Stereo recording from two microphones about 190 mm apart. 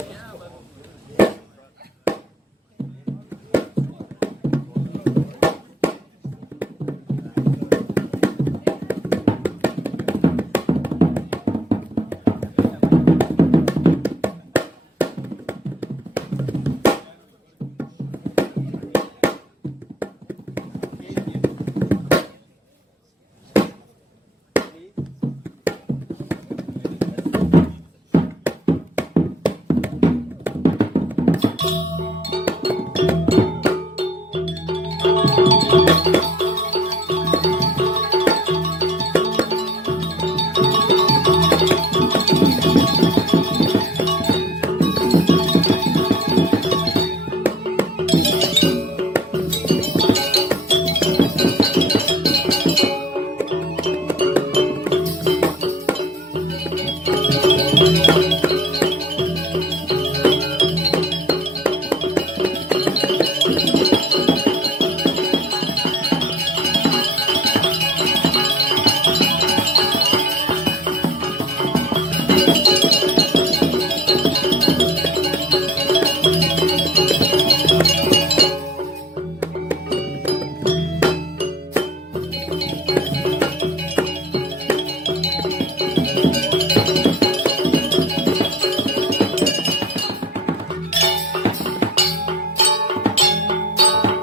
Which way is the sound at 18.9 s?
10° right (ahead or behind).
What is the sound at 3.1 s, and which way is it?
Music, 30° right (ahead or behind).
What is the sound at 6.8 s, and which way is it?
Beatboxing, 30° right (ahead or behind).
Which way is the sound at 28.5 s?
10° right (ahead or behind).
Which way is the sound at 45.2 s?
30° right (ahead or behind).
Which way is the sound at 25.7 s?
10° right (ahead or behind).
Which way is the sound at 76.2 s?
35° right (ahead or behind).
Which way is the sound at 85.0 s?
35° right (ahead or behind).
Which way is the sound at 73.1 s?
30° right (ahead or behind).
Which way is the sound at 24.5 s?
10° right (ahead or behind).